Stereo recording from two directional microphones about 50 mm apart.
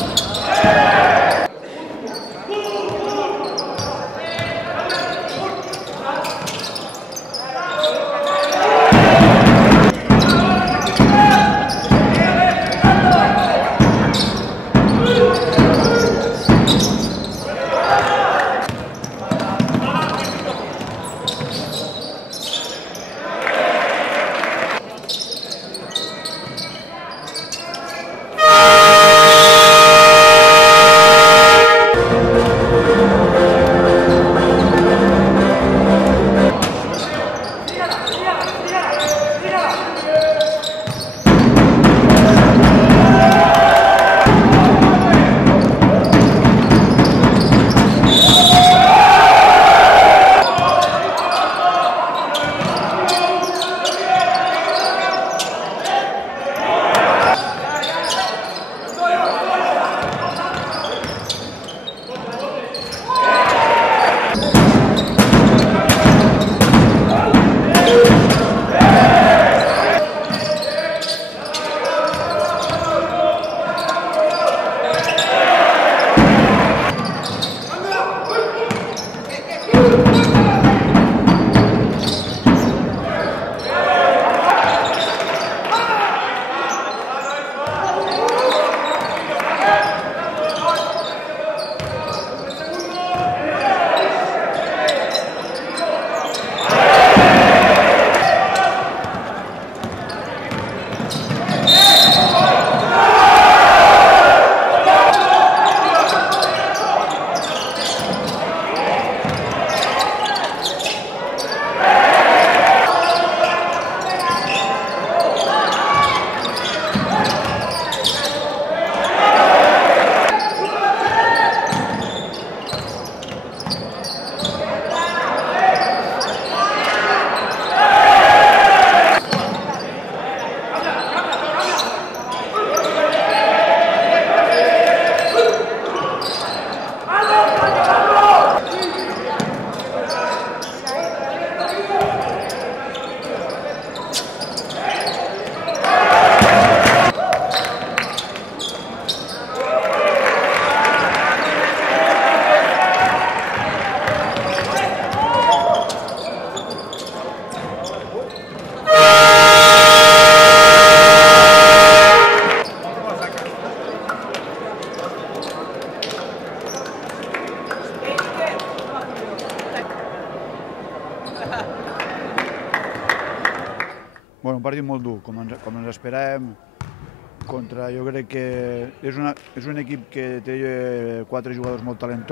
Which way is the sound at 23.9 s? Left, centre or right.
Centre.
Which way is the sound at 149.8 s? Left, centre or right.
Left.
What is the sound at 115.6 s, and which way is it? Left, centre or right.
Basketball bounce, centre.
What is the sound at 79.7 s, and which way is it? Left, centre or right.
Basketball bounce, left.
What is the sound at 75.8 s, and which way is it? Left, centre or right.
Basketball bounce, centre.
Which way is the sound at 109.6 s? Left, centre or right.
Centre.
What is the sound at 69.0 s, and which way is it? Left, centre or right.
Basketball bounce, right.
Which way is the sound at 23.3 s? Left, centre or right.
Centre.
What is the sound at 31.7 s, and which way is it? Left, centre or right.
Music, centre.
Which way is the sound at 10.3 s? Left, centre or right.
Centre.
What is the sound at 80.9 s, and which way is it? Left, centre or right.
Music, left.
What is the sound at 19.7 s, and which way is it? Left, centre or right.
Basketball bounce, centre.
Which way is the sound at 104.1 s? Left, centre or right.
Centre.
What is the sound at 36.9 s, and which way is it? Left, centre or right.
Basketball bounce, centre.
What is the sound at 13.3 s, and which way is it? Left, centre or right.
Basketball bounce, centre.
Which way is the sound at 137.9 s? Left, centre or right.
Right.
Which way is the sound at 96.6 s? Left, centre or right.
Centre.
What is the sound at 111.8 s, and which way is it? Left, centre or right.
Basketball bounce, left.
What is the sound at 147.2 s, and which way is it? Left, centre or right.
Basketball bounce, right.